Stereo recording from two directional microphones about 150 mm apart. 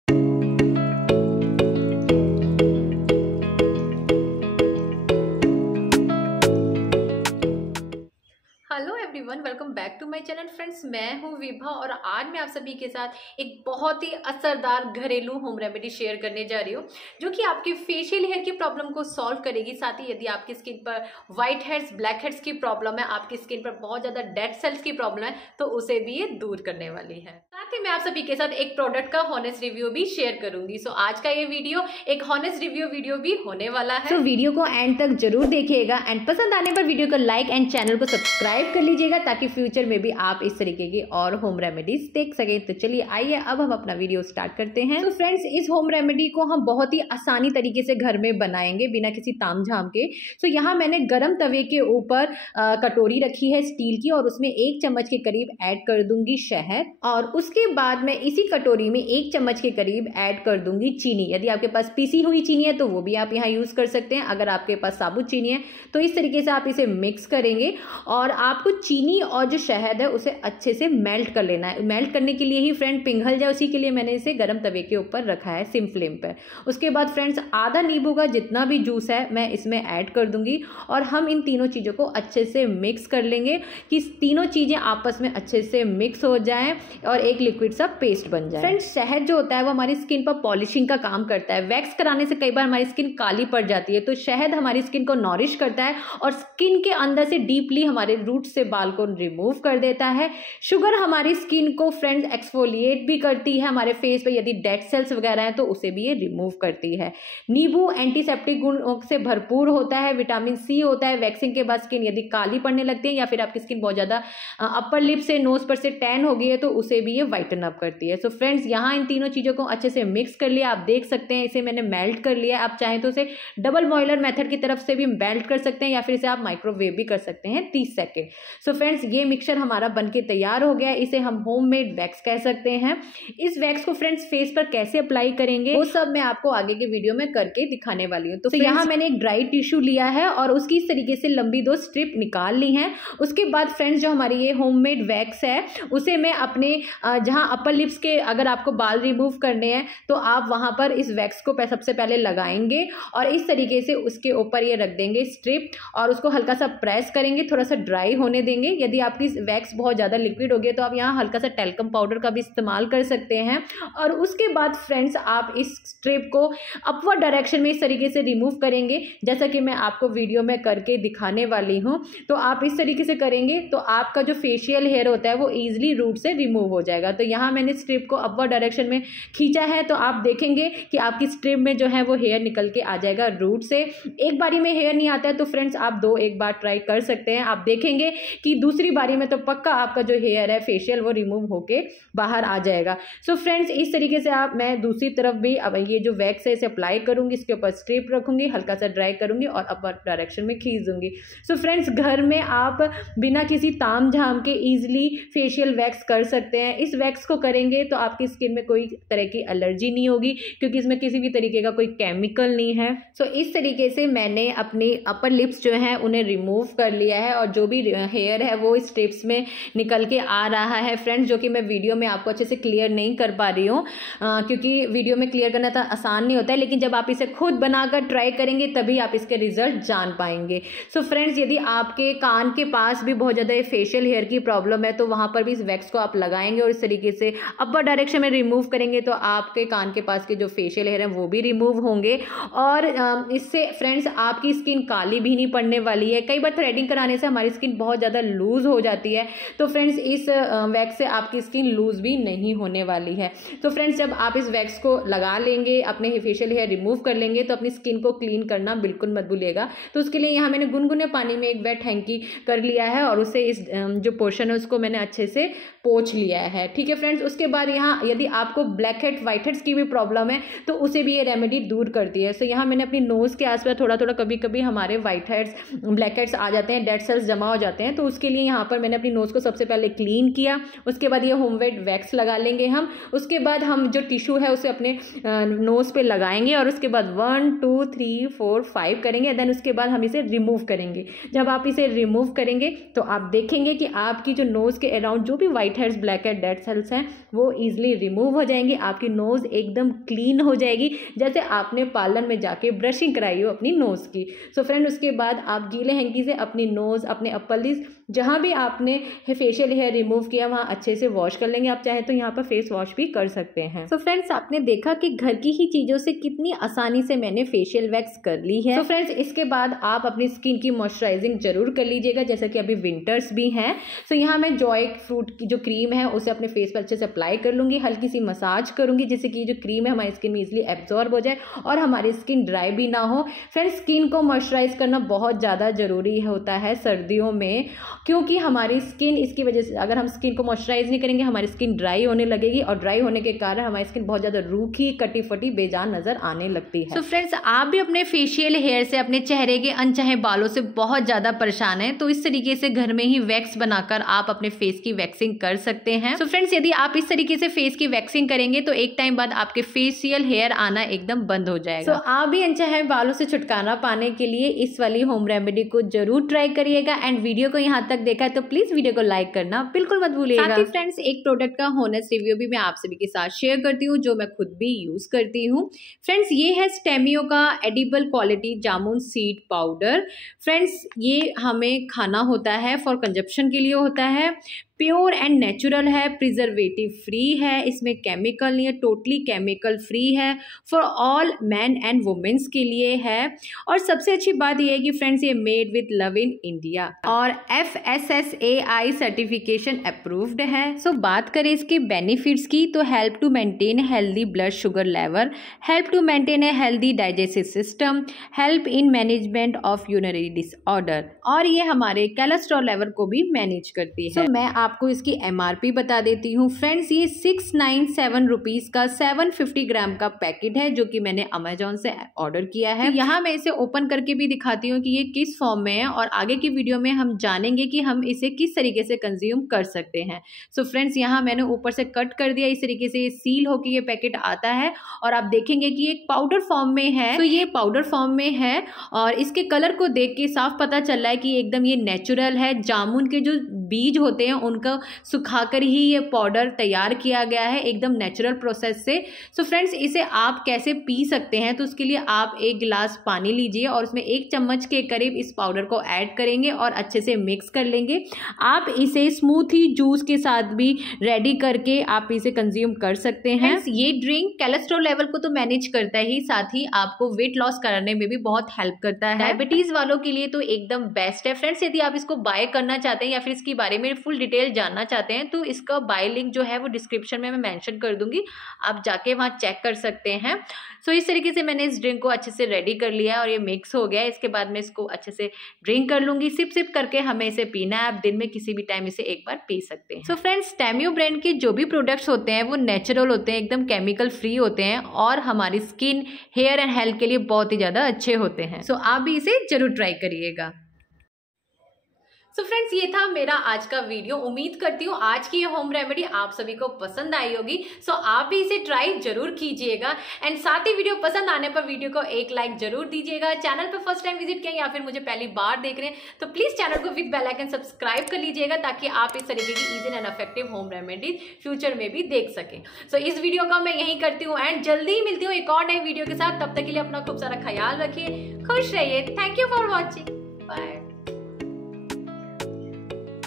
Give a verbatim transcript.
Hello everyone, welcome back to my channel. Friends, मैं हूं विभा और आज मैं आप सभी के साथ एक बहुत ही असरदार घरेलू होम रेमेडी शेयर करने जा रही हूं जो कि आपके फेशियल हेयर की प्रॉब्लम को सॉल्व करेगी। साथ ही यदि आपकी स्किन पर व्हाइट हेड्स, ब्लैक हेड्स की प्रॉब्लम है, आपकी स्किन पर बहुत ज़्यादा डेड सेल्स की प्रॉब्लम है, तो उसे भी ये दूर करने वाली है। साथ ही मैं आप सभी के साथ एक प्रोडक्ट का हॉनेस्ट रिव्यू भी शेयर करूंगी। सो आज का ये वीडियो एक हॉनेस्ट रिव्यू वीडियो भी होने वाला है। तो वीडियो को एंड तक जरूर देखिएगा एंड पसंद आने पर वीडियो को लाइक एंड चैनल को सब्सक्राइब कर लीजिएगा ताकि फ्यूचर में भी आप इस तरीके की और होम रेमेडीज देख सके। तो चलिए आइए अब हम अपना वीडियो स्टार्ट करते हैं। तो फ्रेंड्स, इस होम रेमेडी को हम बहुत ही आसानी तरीके से घर में बनाएंगे बिना किसी तामझाम के। तो यहाँ मैंने गरम तवे के ऊपर कटोरी रखी है स्टील की और उसमें एक चम्मच के करीब ऐड कर दूंगी शहद और उसके बाद मैं इसी कटोरी में एक चम्मच के करीब ऐड कर दूंगी चीनी। यदि आपके पास पीसी हुई चीनी है तो वो भी आप यहाँ यूज कर सकते हैं। अगर आपके पास साबुत चीनी है तो इस तरीके से आप इसे मिक्स करेंगे और आपको चीनी और जो शहद है उसे अच्छे से मेल्ट कर लेना है। मेल्ट करने के लिए ही फ्रेंड पिघल जाए, उसी के लिए मैंने इसे गरम तवे के ऊपर रखा है सिम फ्लेम पर। उसके बाद फ्रेंड्स, आधा नींबू का जितना भी जूस है मैं इसमें ऐड कर दूंगी और हम इन तीनों चीज़ों को अच्छे से मिक्स कर लेंगे कि तीनों चीज़ें आपस में अच्छे से मिक्स हो जाएं और एक लिक्विड सा पेस्ट बन जाए। फ्रेंड्स, शहद जो होता है वो हमारी स्किन पर पॉलिशिंग का काम करता है। वैक्स कराने से कई बार हमारी स्किन काली पड़ जाती है, तो शहद हमारी स्किन को नॉरिश करता है और स्किन के अंदर से डीपली हमारे रूट से बाल को रिमूव कर देता है। शुगर हमारी स्किन को फ्रेंड्स एक्सफोलिएट भी करती है। हमारे फेस पे यदि डेड सेल्स वगैरह हैं तो उसे भी ये रिमूव करती है। नींबू एंटीसेप्टिक गुणों से भरपूर होता है, विटामिन सी होता है। वैक्सिंग के बाद स्किन यदि काली पड़ने लगती है या फिर आपकी स्किन बहुत ज़्यादा अपर लिप से नोज पर से टैन हो गई है तो उसे भी ये वाइटन अप करती है। सो so फ्रेंड्स, यहाँ इन तीनों चीज़ों को अच्छे से मिक्स कर लिया। आप देख सकते हैं इसे मैंने मेल्ट कर लिया। आप चाहें तो उसे डबल बॉयलर मेथड की तरफ से भी मेल्ट कर सकते हैं या फिर इसे आप माइक्रोवेव भी कर सकते हैं तीस सेकेंड। सो फ्रेंड्स, ये मिक्सचर हमारा बनके तैयार हो गया। इसे हम होममेड वैक्स कह सकते हैं। इस वैक्स को फ्रेंड्स फेस पर कैसे अप्लाई करेंगे वो सब मैं आपको आगे के वीडियो में करके दिखाने वाली हूँ। तो, तो यहाँ मैंने एक ड्राई टिश्यू लिया है और उसकी इस तरीके से लंबी दो स्ट्रिप निकाल ली हैं। उसके बाद फ्रेंड्स, जो हमारी ये होममेड वैक्स है उसे मैं अपने जहाँ अपर लिप्स के अगर आपको बाल रिमूव करने हैं तो आप वहाँ पर इस वैक्स को सबसे पहले लगाएंगे और इस तरीके से उसके ऊपर ये रख देंगे स्ट्रिप और उसको हल्का सा प्रेस करेंगे, थोड़ा सा ड्राई होने देंगे। यदि आपकी वैक्स बहुत ज़्यादा लिक्विड हो गई तो आप यहाँ हल्का सा टेल्कम पाउडर का भी इस्तेमाल कर सकते हैं। और उसके बाद फ्रेंड्स, आप इस स्ट्रिप को अपवर्ड डायरेक्शन में इस तरीके से रिमूव करेंगे जैसा कि मैं आपको वीडियो में करके दिखाने वाली हूँ। तो आप इस तरीके से करेंगे तो आपका जो फेशियल हेयर होता है वो ईजिली रूट से रिमूव हो जाएगा। तो यहाँ मैंने स्ट्रिप को अपवर्ड डायरेक्शन में खींचा है तो आप देखेंगे कि आपकी स्ट्रिप में जो है वो हेयर निकल के आ जाएगा रूट से। एक बारी में हेयर नहीं आता है तो फ्रेंड्स आप दो एक बार ट्राई कर सकते हैं। आप देखेंगे कि दूसरी बारी में तो पक्का आपका जो हेयर है फेशियल वो रिमूव होके बाहर आ जाएगा। सो so फ्रेंड्स, इस तरीके से आप मैं दूसरी तरफ भी अब ये जो वैक्स है इसे अप्लाई करूंगी, इसके ऊपर स्ट्रिप रखूंगी, हल्का सा ड्राई करूंगी और अपर डायरेक्शन में खींच दूंगी। सो so फ्रेंड्स, घर में आप बिना किसी तामझाम के ईजिली फेशियल वैक्स कर सकते हैं। इस वैक्स को करेंगे तो आपकी स्किन में कोई तरह की एलर्जी नहीं होगी क्योंकि इसमें किसी भी तरीके का कोई केमिकल नहीं है। सो so इस तरीके से मैंने अपनी अपर लिप्स जो है उन्हें रिमूव कर लिया है और जो भी हेयर है वो इस टिप्स में निकल के आ रहा है फ्रेंड्स, जो कि मैं वीडियो में आपको अच्छे से क्लियर नहीं कर पा रही हूँ क्योंकि वीडियो में क्लियर करना तो आसान नहीं होता है, लेकिन जब आप इसे खुद बनाकर ट्राई करेंगे तभी आप इसके रिजल्ट जान पाएंगे। सो so फ्रेंड्स, यदि आपके कान के पास भी बहुत ज़्यादा फेशियल हेयर की प्रॉब्लम है तो वहाँ पर भी इस वैक्स को आप लगाएंगे और इस तरीके से अपर डायरेक्शन में रिमूव करेंगे तो आपके कान के पास के जो फेशियल हेयर हैं वो भी रिमूव होंगे और इससे फ्रेंड्स आपकी स्किन काली भी नहीं पड़ने वाली है। कई बार थ्रेडिंग कराने से हमारी स्किन बहुत ज़्यादा लूज हो जाती है तो फ्रेंड्स इस वैक्स से आपकी स्किन लूज भी नहीं होने वाली है। तो फ्रेंड्स, जब आप इस वैक्स को लगा लेंगे, अपने फेशियल हेयर रिमूव कर लेंगे तो अपनी स्किन को क्लीन करना बिल्कुल मत भूलिएगा। तो उसके लिए यहाँ मैंने गुनगुने पानी में एक वेट हैंकी कर लिया है और उसे इस जो पोर्शन है उसको मैंने अच्छे से पोंछ लिया है। ठीक है फ्रेंड्स, उसके बाद यहाँ यदि आपको ब्लैक हेड व्हाइट हेड्स की भी प्रॉब्लम है तो उसे भी ये रेमेडी दूर करती है। सो यहाँ मैंने अपनी नोज़ के आसपास थोड़ा थोड़ा कभी कभी हमारे व्हाइट हेड ब्लैकहेड्स आ जाते हैं, डेड सेल्स जमा हो जाते हैं। तो उसके लिए यहाँ पर मैंने अपनी नोज़ को सबसे पहले क्लीन किया, उसके बाद ये होममेड वैक्स लगा लेंगे हम। उसके बाद हम जो टिश्यू है उसे अपने नोज़ पे लगाएंगे और उसके बाद one two three four five करेंगे। देन उसके बाद हम इसे रिमूव करेंगे। जब आप इसे रिमूव करेंगे तो आप देखेंगे कि आपकी जो नोज़ के अराउंड जो भी white heads, black head, dead cells हैं वो ईजिली रिमूव हो जाएंगे। आपकी नोज़ एकदम क्लीन हो जाएगी जैसे आपने पार्लर में जाके ब्रशिंग कराई हो अपनी नोज़ की। सो फ्रेंड, उसके बाद आप गीले हैंकी से अपनी नोज़, अपने अपर लिप्स, जहाँ भी आपने फेशियल हेयर रिमूव किया वहाँ अच्छे से वॉश कर लेंगे। आप चाहे तो यहाँ पर फेस वॉश भी कर सकते हैं। सो so फ्रेंड्स, आपने देखा कि घर की ही चीज़ों से कितनी आसानी से मैंने फेशियल वैक्स कर ली है। तो so फ्रेंड्स, इसके बाद आप अपनी स्किन की मॉइस्चराइजिंग जरूर कर लीजिएगा, जैसे कि अभी विंटर्स भी हैं। सो so यहाँ मैं जॉय फ्रूट की जो क्रीम है उसे अपने फेस पर अच्छे से अप्लाई कर लूँगी, हल्की सी मसाज करूँगी जिससे कि जो क्रीम है हमारी स्किन में इजिली एब्जॉर्ब हो जाए और हमारी स्किन ड्राई भी ना हो। फ्रेंड्स, स्किन को मॉइस्चराइज करना बहुत ज़्यादा ज़रूरी होता है सर्दियों में, क्योंकि हमारी स्किन, इसकी वजह से अगर हम स्किन को मॉइस्चराइज नहीं करेंगे हमारी स्किन ड्राई होने लगेगी और ड्राई होने के कारण हमारी स्किन बहुत ज़्यादा रूखी, कटी फटी, बेजान नज़र आने लगती है। सो so फ्रेंड्स, आप भी अपने फेशियल हेयर से, अपने चेहरे के अनचाहे बालों से बहुत ज़्यादा परेशान हैं, तो इस तरीके से घर में ही वैक्स बनाकर आप अपने फेस की वैक्सिंग कर सकते हैं। सो so फ्रेंड्स, यदि आप इस तरीके से फेस की वैक्सिंग करेंगे तो एक टाइम बाद आपके फेशियल हेयर आना एकदम बंद हो जाएगा। so, आप भी अनचाहे बालों से छुटकारा पाने के लिए इस वाली होम रेमेडी को जरूर ट्राई करिएगा। एंड वीडियो को यहाँ तक देखा है तो प्लीज वीडियो को लाइक करना बिल्कुल मत भूलिएगा। साथ ही फ्रेंड्स, एक प्रोडक्ट का हॉनेस्ट रिव्यू भी मैं आप सभी के साथ शेयर करती हूँ जो मैं खुद भी यूज करती हूँ। फ्रेंड्स, ये है स्टेमियो का एडिबल क्वालिटी जामुन सीड पाउडर। फ्रेंड्स, ये हमें खाना होता है, फॉर कंजप्शन के लिए होता है, प्योर एंड नेचुरल है, प्रिजर्वेटिव फ्री है, इसमें केमिकल नहीं है, टोटली केमिकल फ्री है, for all man and women's के लिए है। और सबसे अच्छी बात यह है कि फ्रेंड्स, ये made with love in India और F S S A I certification approved है। सो so, बात करें इसके बेनिफिट्स की तो help to maintain healthy blood sugar level, help to maintain a healthy digestive system, help in management of urinary disorder, और ये हमारे कोलेस्ट्रॉल लेवल को भी मैनेज करती है। so, मैं आपको इसकी एमआरपी बता देती हूँ। फ्रेंड्स, ये सिक्स नाइन सेवन रुपीज का सेवन फिफ्टी ग्राम का पैकेट है जो कि मैंने अमेजोन से ऑर्डर किया है। तो यहाँ मैं इसे ओपन करके भी दिखाती हूँ कि ये किस फॉर्म में है और आगे की वीडियो में हम जानेंगे कि हम इसे किस तरीके से कंज्यूम कर सकते हैं। सो so फ्रेंड्स, यहाँ मैंने ऊपर से कट कर दिया, इस तरीके से ये सील होकर ये पैकेट आता है और आप देखेंगे कि एक पाउडर फॉर्म में है। तो ये पाउडर फॉर्म में है और इसके कलर को देख के साफ पता चल रहा है कि एकदम ये नेचुरल है। जामुन के जो बीज होते हैं उनका सुखाकर ही ये पाउडर तैयार किया गया है एकदम नेचुरल प्रोसेस से। सो फ्रेंड्स, इसे आप कैसे पी सकते हैं तो उसके लिए आप एक गिलास पानी लीजिए और उसमें एक चम्मच के करीब इस पाउडर को ऐड करेंगे और अच्छे से मिक्स कर लेंगे। आप इसे स्मूथी जूस के साथ भी रेडी करके आप इसे कंज्यूम कर सकते हैं। ये ड्रिंक कोलेस्ट्रॉल लेवल को तो मैनेज करता ही, साथ ही आपको वेट लॉस करने में भी बहुत हेल्प करता है। डायबिटीज वालों के लिए तो एकदम बेस्ट है। फ्रेंड्स, यदि आप इसको बाय करना चाहते हैं या फिर इसके बारे में फुल डिटेल जानना चाहते हैं तो इसका बाय लिंक जो है वो डिस्क्रिप्शन में मैं मेंशन कर दूंगी, आप जाके वहां चेक कर सकते हैं। सो so, इस तरीके से मैंने इस ड्रिंक को अच्छे से रेडी कर लिया है और ये मिक्स हो गया है। इसके बाद मैं इसको अच्छे से ड्रिंक कर लूंगी। सिप सिप करके हमें इसे पीना है। आप दिन में किसी भी टाइम इसे एक बार पी सकते हैं। सो फ्रेंड्स, स्टेमियो ब्रांड के जो भी प्रोडक्ट्स होते हैं वो नेचुरल होते हैं, एकदम केमिकल फ्री होते हैं और हमारी स्किन, हेयर एंड हेल्थ के लिए बहुत ही ज्यादा अच्छे होते हैं। सो so, आप भी इसे जरूर ट्राई करिएगा। सो so फ्रेंड्स, ये था मेरा आज का वीडियो। उम्मीद करती हूँ आज की ये होम रेमेडी आप सभी को पसंद आई होगी। सो so, आप भी इसे ट्राई जरूर कीजिएगा एंड साथ ही वीडियो पसंद आने पर वीडियो को एक लाइक जरूर दीजिएगा। चैनल पर फर्स्ट टाइम विजिट किया या फिर मुझे पहली बार देख रहे हैं तो प्लीज चैनल को विद बेल आइकन सब्सक्राइब कर लीजिएगा ताकि आप इस तरीके की easy and effective home remedy future में भी देख सकें। सो so, इस वीडियो का मैं यही करती हूँ एंड जल्दी ही मिलती हूँ एक और नई वीडियो के साथ। तब तक के लिए अपना खूब सारा ख्याल रखिए, खुश रहिए। Thank you for watching, bye.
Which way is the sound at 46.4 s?
20° left (ahead or behind).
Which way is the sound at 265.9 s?
25° left (ahead or behind).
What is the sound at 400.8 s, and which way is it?
A woman's voice, 5° left (ahead or behind).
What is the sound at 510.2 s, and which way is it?
A woman's voice, centre (ahead or behind).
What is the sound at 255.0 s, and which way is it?
A woman's voice, 20° left (ahead or behind).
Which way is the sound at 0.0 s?
Centre (ahead or behind).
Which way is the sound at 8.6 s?
Centre (ahead or behind).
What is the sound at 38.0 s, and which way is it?
A woman's voice, centre (ahead or behind).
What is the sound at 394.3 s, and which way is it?
A woman's voice, 15° left (ahead or behind).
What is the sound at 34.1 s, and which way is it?
A woman's voice, 15° left (ahead or behind).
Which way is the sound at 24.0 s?
Centre (ahead or behind).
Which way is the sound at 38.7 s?
20° left (ahead or behind).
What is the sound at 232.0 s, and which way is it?
A woman's voice, 20° left (ahead or behind).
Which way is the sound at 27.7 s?
Centre (ahead or behind).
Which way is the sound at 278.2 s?
15° left (ahead or behind).